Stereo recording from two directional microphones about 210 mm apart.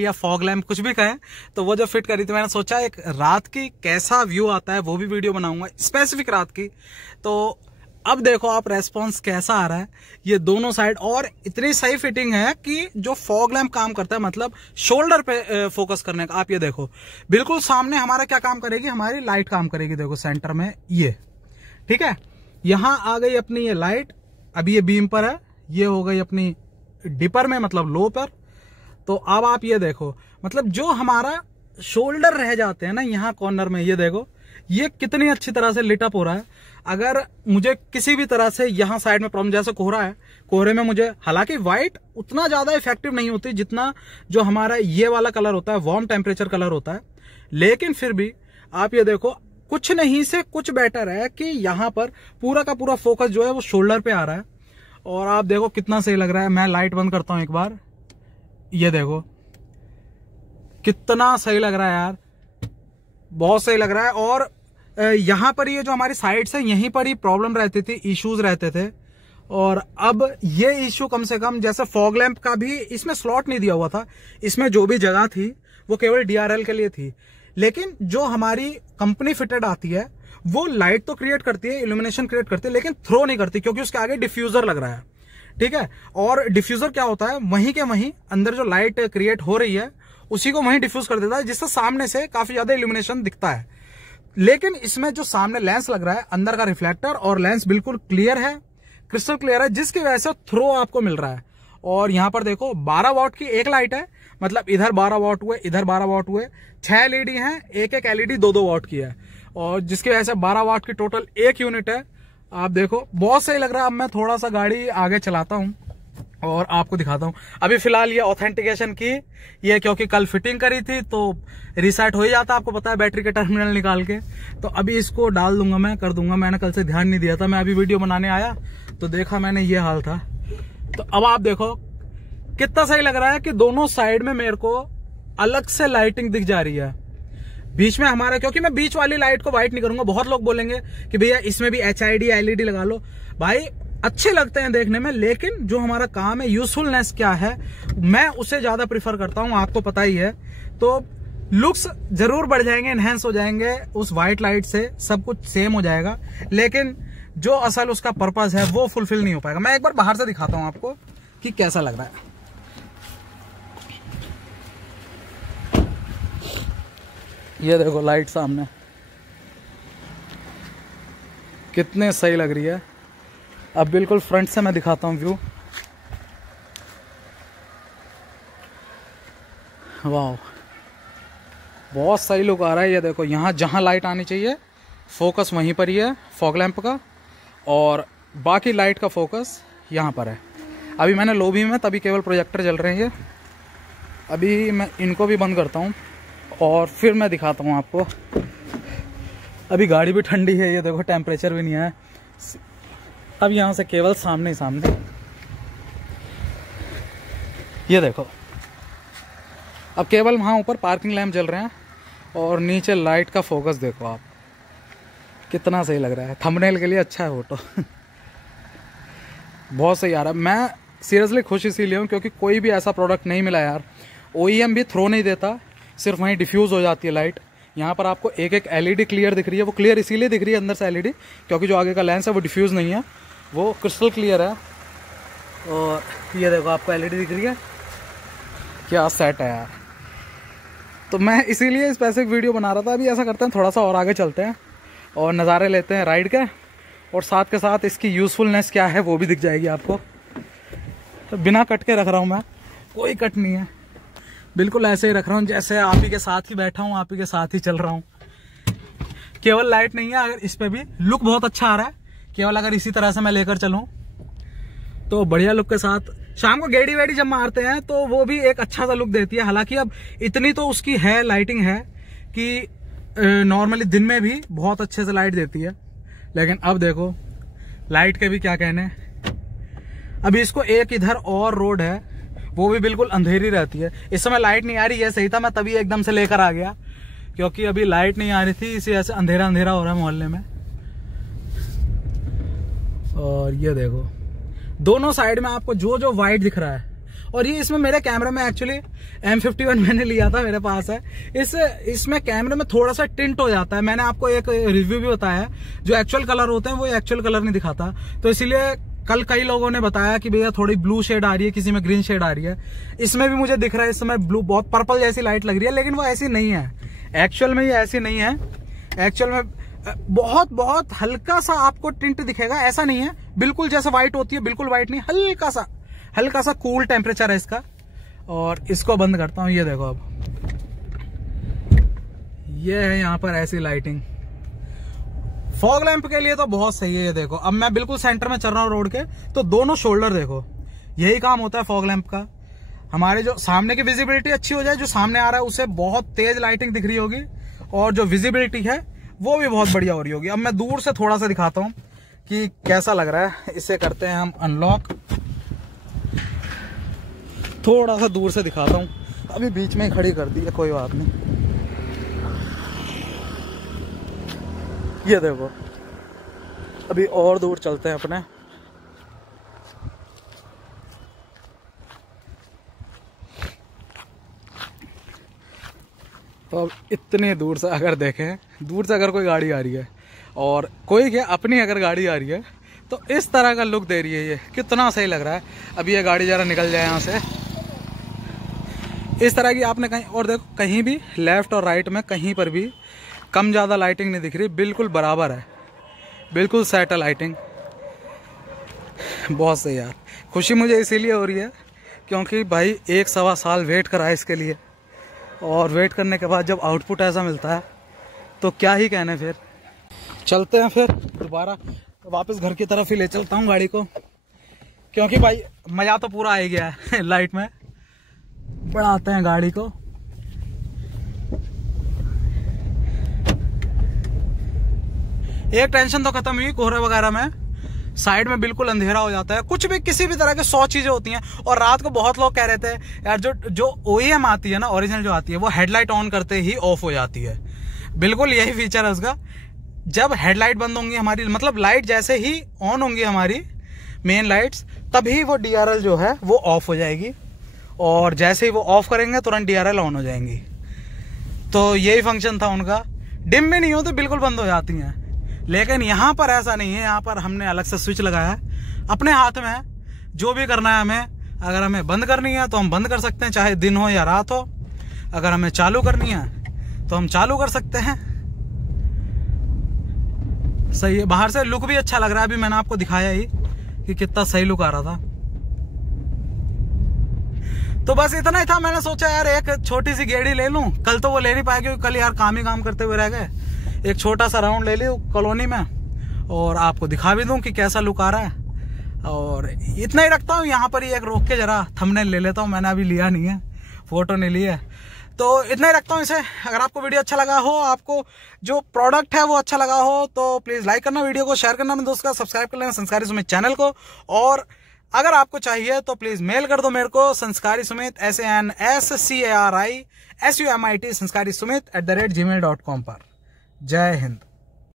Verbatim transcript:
या fog lamp कुछ भी कहें, तो वो जो फिट करी थी मैंने सोचा एक रात की कैसा व्यू आता है वो भी वीडियो बनाऊंगा, स्पेसिफिक रात की। तो अब देखो आप रेस्पॉन्स कैसा आ रहा है ये दोनों साइड, और इतनी सही फिटिंग है कि जो फॉग लैम्प काम करता है मतलब शोल्डर पे फोकस करने का। आप ये देखो बिल्कुल सामने हमारा क्या काम करेगी, हमारी लाइट काम करेगी। देखो सेंटर में ये, ठीक है, यहां आ गई अपनी ये लाइट, अभी ये बीम पर है, ये हो गई अपनी डिपर में मतलब लो पर। तो अब आप ये देखो मतलब जो हमारा शोल्डर रह जाते हैं ना यहाँ कॉर्नर में, ये देखो ये कितनी अच्छी तरह से लिट अप हो रहा है। अगर मुझे किसी भी तरह से यहाँ साइड में प्रॉब्लम, जैसे कोहरा है, कोहरे में मुझे, हालांकि व्हाइट उतना ज्यादा इफेक्टिव नहीं होती जितना जो हमारा ये वाला कलर होता है, वार्म टेम्परेचर कलर होता है, लेकिन फिर भी आप ये देखो कुछ नहीं से कुछ बेटर है कि यहाँ पर पूरा का पूरा फोकस जो है वो शोल्डर पे आ रहा है। और आप देखो कितना सही लग रहा है। मैं लाइट बंद करता हूं एक बार, ये देखो कितना सही लग रहा है यार, बहुत सही लग रहा है। और यहां पर ये जो हमारी साइड्स है यहीं पर ही प्रॉब्लम रहती थी, इश्यूज रहते थे, और अब ये इश्यू कम से कम, जैसे फॉग लैंप का भी इसमें स्लॉट नहीं दिया हुआ था, इसमें जो भी जगह थी वो केवल डीआरएल के लिए थी, लेकिन जो हमारी कंपनी फिटेड आती है वो लाइट तो क्रिएट करती है, इल्यूमिनेशन क्रिएट करती है, लेकिन थ्रो नहीं करती क्योंकि उसके आगे डिफ्यूजर लग रहा है, ठीक है। और डिफ्यूजर क्या होता है, वहीं के वहीं अंदर जो लाइट क्रिएट हो रही है उसी को वहीं डिफ्यूज कर देता है, जिससे सामने से काफी ज्यादा इल्यूमिनेशन दिखता है। लेकिन इसमें जो सामने लेंस लग रहा है, अंदर का रिफ्लेक्टर और लेंस बिल्कुल क्लियर है, क्रिस्टल क्लियर है, जिसकी वजह से थ्रो आपको मिल रहा है। और यहां पर देखो बारह वॉट की एक लाइट है, मतलब इधर बारह वॉट हुए, इधर बारह वॉट हुए, छह एलईडी हैं, एक एक एलईडी दो दो वॉट की है, और जिसकी वजह से बारह वॉट की टोटल एक यूनिट है। आप देखो बहुत सही लग रहा है। अब मैं थोड़ा सा गाड़ी आगे चलाता हूं और आपको दिखाता हूं। अभी फिलहाल ये ऑथेंटिकेशन की ये, क्योंकि कल फिटिंग करी थी तो रीसेट हो ही जाता, आपको पता है, बैटरी के टर्मिनल निकाल के। तो अभी इसको डाल दूंगा, मैं कर दूंगा, मैंने कल से ध्यान नहीं दिया था, मैं अभी वीडियो बनाने आया तो देखा मैंने ये हाल था। तो अब आप देखो कितना सही लग रहा है कि दोनों साइड में मेरे को अलग से लाइटिंग दिख जा रही है। बीच में हमारा, क्योंकि मैं बीच वाली लाइट को व्हाइट नहीं करूंगा, बहुत लोग बोलेंगे कि भैया इसमें भी एचआईडी एलईडी लगा लो, भाई अच्छे लगते हैं देखने में, लेकिन जो हमारा काम है यूजफुलनेस क्या है, मैं उसे ज्यादा प्रिफर करता हूं, आपको पता ही है। तो लुक्स जरूर बढ़ जाएंगे, एनहेंस हो जाएंगे उस व्हाइट लाइट से, सब कुछ सेम हो जाएगा, लेकिन जो असल उसका पर्पज है वो फुलफिल नहीं हो पाएगा। मैं एक बार बाहर से दिखाता हूं आपको कि कैसा लग रहा है। ये देखो लाइट सामने कितने सही लग रही है। अब बिल्कुल फ्रंट से मैं दिखाता हूं व्यू, वाह बहुत सही लुक आ रहा है। ये देखो यहाँ जहाँ लाइट आनी चाहिए फोकस वहीं पर ही है फॉग लैंप का, और बाकी लाइट का फोकस यहाँ पर है। अभी मैंने लोबी में तभी केवल प्रोजेक्टर जल रहे हैं, अभी मैं इनको भी बंद करता हूँ और फिर मैं दिखाता हूँ आपको। अभी गाड़ी भी ठंडी है, ये देखो टेम्परेचर भी नहीं है। अब यहाँ से केवल सामने ही सामने ये देखो, अब केवल वहाँ ऊपर पार्किंग लैंप जल रहे हैं और नीचे लाइट का फोकस देखो आप, कितना सही लग रहा है। थंबनेल के लिए अच्छा है फोटो बहुत सही आ रहा है। मैं सीरियसली खुश इसीलिए हूँ क्योंकि कोई भी ऐसा प्रोडक्ट नहीं मिला यार। ओईएम भी थ्रो नहीं देता, सिर्फ वहीं डिफ्यूज हो जाती है लाइट। यहाँ पर आपको एक एक एलईडी क्लियर दिख रही है, वो क्लियर इसीलिए दिख रही है अंदर से एलईडी क्योंकि जो आगे का लेंस है वो डिफ्यूज नहीं है, वो क्रिस्टल क्लियर है। और ये देखो आपको एलईडी दिख रही है, क्या सेट है यार। तो मैं इसीलिए स्पेसिफिक वीडियो बना रहा था। अभी ऐसा करते हैं थोड़ा सा और आगे चलते हैं और नज़ारे लेते हैं राइड के, और साथ के साथ इसकी यूज़फुलनेस क्या है वो भी दिख जाएगी आपको। तो बिना कट के रख रहा हूँ मैं, कोई कट नहीं है, बिल्कुल ऐसे ही रख रहा हूँ जैसे आप ही के साथ ही बैठा हूँ, आप ही के साथ ही चल रहा हूँ। केवल लाइट नहीं है, अगर इस पे भी लुक बहुत अच्छा आ रहा है, केवल अगर इसी तरह से मैं लेकर चलूं तो बढ़िया लुक के साथ शाम को गेड़ी वेड़ी जब मारते हैं तो वो भी एक अच्छा सा लुक देती है। हालांकि अब इतनी तो उसकी है लाइटिंग है कि नॉर्मली दिन में भी बहुत अच्छे से लाइट देती है, लेकिन अब देखो लाइट के भी क्या कहने। अभी इसको एक इधर और रोड है वो भी बिल्कुल अंधेरी रहती है। इस समय लाइट नहीं आ रही है, सही था मैं तभी एकदम से लेकर आ गया क्योंकि अभी लाइट नहीं आ रही थी, इसी ऐसे अंधेरा अंधेरा हो रहा है मोहल्ले में। और ये देखो दोनों साइड में आपको जो जो वाइट दिख रहा है, और ये इसमें मेरे कैमरे में एक्चुअली एम फिफ्टी वन मैंने लिया था, मेरे पास है। इस इसमें कैमरे में थोड़ा सा टिंट हो जाता है। मैंने आपको एक रिव्यू भी बताया, जो एक्चुअल कलर होते हैं वो एक्चुअल कलर नहीं दिखाता, तो इसीलिए कल कई लोगों ने बताया कि भैया थोड़ी ब्लू शेड आ रही है, किसी में ग्रीन शेड आ रही है। इसमें भी मुझे दिख रहा है इस समय ब्लू, बहुत पर्पल जैसी लाइट लग रही है, लेकिन वो ऐसी नहीं है एक्चुअल में, ये ऐसी नहीं है एक्चुअल में। बहुत बहुत हल्का सा आपको टिंट दिखेगा, ऐसा नहीं है बिल्कुल जैसे व्हाइट होती है, बिल्कुल व्हाइट नहीं, हल्का सा हल्का सा कूल टेम्परेचर है इसका। और इसको बंद करता हूं, ये देखो अब ये है यहाँ पर ऐसी लाइटिंग। फॉग लैंप के लिए तो बहुत सही है। ये देखो अब मैं बिल्कुल सेंटर में चल रहा हूँ रोड के, तो दोनों शोल्डर देखो, यही काम होता है फॉग लैंप का। हमारे जो सामने की विजिबिलिटी अच्छी हो जाए, जो सामने आ रहा है उसे बहुत तेज लाइटिंग दिख रही होगी, और जो विजिबिलिटी है वो भी बहुत बढ़िया हो रही होगी। अब मैं दूर से थोड़ा सा दिखाता हूँ कि कैसा लग रहा है। इसे करते हैं हम अनलॉक, थोड़ा सा दूर से दिखाता हूँ। अभी बीच में खड़ी कर दी है, कोई बात नहीं। ये देखो अभी और दूर चलते हैं अपने। तो अब इतने दूर से अगर देखें, दूर से अगर कोई गाड़ी आ रही है, और कोई क्या अपनी अगर गाड़ी आ रही है, तो इस तरह का लुक दे रही है। ये कितना सही लग रहा है। अभी ये गाड़ी जरा निकल जाए यहाँ से। इस तरह की आपने कहीं और देखो, कहीं भी लेफ्ट और राइट में कहीं पर भी कम ज़्यादा लाइटिंग नहीं दिख रही, बिल्कुल बराबर है, बिल्कुल सेट है लाइटिंग। बहुत सही यार, खुशी मुझे इसीलिए हो रही है क्योंकि भाई एक सवा साल वेट करा है इसके लिए, और वेट करने के बाद जब आउटपुट ऐसा मिलता है तो क्या ही कहने। फिर चलते हैं, फिर दोबारा वापस घर की तरफ ही ले चलता हूँ गाड़ी को, क्योंकि भाई मज़ा तो पूरा आ ही गया है लाइट में। बढ़ाते हैं गाड़ी को। एक टेंशन तो खत्म हुई कोहरे वगैरह में, साइड में बिल्कुल अंधेरा हो जाता है। कुछ भी किसी भी तरह के सौ चीजें होती हैं। और रात को बहुत लोग कह रहे थे यार जो जो ओईएम आती है ना, ओरिजिनल जो आती है, वो हेडलाइट ऑन करते ही ऑफ हो जाती है। बिल्कुल यही फीचर है उसका। जब हेडलाइट बंद होंगी हमारी, मतलब लाइट जैसे ही ऑन होंगी हमारी मेन लाइट्स, तभी वो डीआरएल जो है वो ऑफ हो जाएगी, और जैसे ही वो ऑफ करेंगे तुरंत डीआरएल ऑन हो जाएंगी। तो यही फंक्शन था उनका। डिम भी नहीं हो तो बिल्कुल बंद हो जाती हैं, लेकिन यहाँ पर ऐसा नहीं है। यहाँ पर हमने अलग से स्विच लगाया है, अपने हाथ में है जो भी करना है हमें। अगर हमें बंद करनी है तो हम बंद कर सकते हैं, चाहे दिन हो या रात हो। अगर हमें चालू करनी है तो हम चालू कर सकते हैं। सही है, बाहर से लुक भी अच्छा लग रहा है। अभी मैंने आपको दिखाया ही कि कितना सही लुक आ रहा था। तो बस इतना ही था। मैंने सोचा यार एक छोटी सी गेड़ी ले लूं। कल तो वो ले नहीं पाया क्योंकि कल यार काम ही काम करते हुए रह गए। एक छोटा सा राउंड ले लूं कॉलोनी में, और आपको दिखा भी दूं कि कैसा लुक आ रहा है। और इतना ही रखता हूँ। यहाँ पर ही एक रोक के जरा थंबनेल ले लेता हूँ। मैंने अभी लिया नहीं है, फोटो नहीं ली है, तो इतना ही रखता हूँ इसे। अगर आपको वीडियो अच्छा लगा हो, आपको जो प्रोडक्ट है वो अच्छा लगा हो, तो प्लीज लाइक करना वीडियो को, शेयर करना अपने दोस्त का, सब्सक्राइब कर लेना संस्कारी सुमित चैनल को। और अगर आपको चाहिए तो प्लीज मेल कर दो मेरे को, संस्कारी Sumit S N S C A R I S U M I T संस्कारी Sumit at the rate ji mail dot com पर। जय हिंद।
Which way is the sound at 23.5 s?
10° right (ahead or behind).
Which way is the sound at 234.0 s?
Centre (ahead or behind).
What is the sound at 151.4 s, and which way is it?
Speech, 15° left (ahead or behind).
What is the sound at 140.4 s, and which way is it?
Speech, centre (ahead or behind).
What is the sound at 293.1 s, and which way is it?
Speech, 10° right (ahead or behind).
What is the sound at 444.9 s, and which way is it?
A man's voice, 5° left (ahead or behind).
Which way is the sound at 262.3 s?
20° right (ahead or behind).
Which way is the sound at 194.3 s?
Centre (ahead or behind).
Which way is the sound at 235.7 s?
Centre (ahead or behind).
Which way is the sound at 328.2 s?
10° right (ahead or behind).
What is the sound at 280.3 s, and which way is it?
Speech, 10° left (ahead or behind).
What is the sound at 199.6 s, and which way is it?
A man's voice, 10° right (ahead or behind).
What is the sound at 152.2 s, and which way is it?
A man's voice, 5° right (ahead or behind).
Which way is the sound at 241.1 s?
5° right (ahead or behind).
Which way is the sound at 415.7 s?
10° right (ahead or behind).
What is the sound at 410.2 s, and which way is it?
Speech, 35° right (ahead or behind).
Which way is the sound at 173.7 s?
10° right (ahead or behind).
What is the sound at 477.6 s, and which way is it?
Speech, 5° right (ahead or behind).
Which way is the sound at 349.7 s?
Centre (ahead or behind).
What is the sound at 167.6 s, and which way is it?
Speech, 15° right (ahead or behind).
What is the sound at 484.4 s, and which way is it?
Speech, 15° left (ahead or behind).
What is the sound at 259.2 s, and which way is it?
A man's voice, 10° right (ahead or behind).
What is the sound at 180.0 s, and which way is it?
Speech, 5° left (ahead or behind).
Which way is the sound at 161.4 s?
30° right (ahead or behind).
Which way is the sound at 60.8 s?
10° right (ahead or behind).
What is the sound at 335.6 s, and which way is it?
A man's voice, 15° right (ahead or behind).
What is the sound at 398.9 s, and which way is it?
Speech, 5° right (ahead or behind).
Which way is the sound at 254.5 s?
20° right (ahead or behind).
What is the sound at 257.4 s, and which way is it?
A man's voice, 15° right (ahead or behind).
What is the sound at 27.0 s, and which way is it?
Speech, 10° right (ahead or behind).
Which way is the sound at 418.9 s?
15° right (ahead or behind).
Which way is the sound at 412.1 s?
20° right (ahead or behind).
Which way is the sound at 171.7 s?
Centre (ahead or behind).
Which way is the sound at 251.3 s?
5° right (ahead or behind).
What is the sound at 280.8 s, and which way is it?
Speech, centre (ahead or behind).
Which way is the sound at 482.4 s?
10° left (ahead or behind).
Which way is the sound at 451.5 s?
Centre (ahead or behind).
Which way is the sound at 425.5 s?
5° right (ahead or behind).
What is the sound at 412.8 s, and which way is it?
Speech, 55° right (ahead or behind).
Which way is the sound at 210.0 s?
Centre (ahead or behind).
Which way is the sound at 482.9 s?
Centre (ahead or behind).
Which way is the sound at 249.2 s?
15° right (ahead or behind).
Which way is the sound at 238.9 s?
5° right (ahead or behind).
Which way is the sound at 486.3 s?
5° right (ahead or behind).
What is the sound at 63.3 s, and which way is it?
Speech, 5° left (ahead or behind).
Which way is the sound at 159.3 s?
10° right (ahead or behind).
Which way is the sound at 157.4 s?
10° left (ahead or behind).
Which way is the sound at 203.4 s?
25° right (ahead or behind).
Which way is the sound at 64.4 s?
5° left (ahead or behind).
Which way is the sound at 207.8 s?
Centre (ahead or behind).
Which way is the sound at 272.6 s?
5° right (ahead or behind).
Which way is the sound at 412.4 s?
35° right (ahead or behind).